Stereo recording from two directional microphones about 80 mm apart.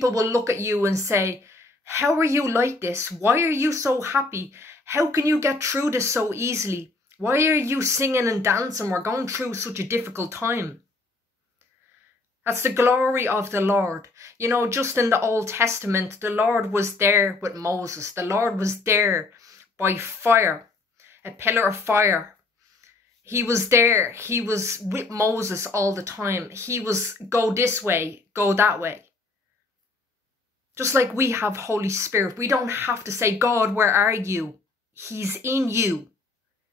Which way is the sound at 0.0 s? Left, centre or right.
Right.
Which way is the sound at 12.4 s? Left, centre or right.
Right.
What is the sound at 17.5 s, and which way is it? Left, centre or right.
Speech, right.